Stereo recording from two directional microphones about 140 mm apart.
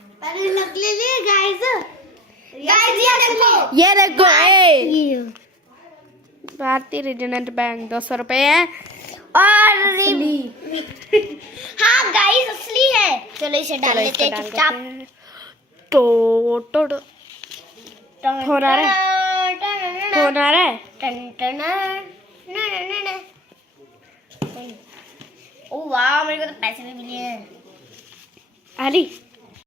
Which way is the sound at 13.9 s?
25° right (ahead or behind).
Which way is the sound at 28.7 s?
5° right (ahead or behind).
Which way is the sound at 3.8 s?
25° right (ahead or behind).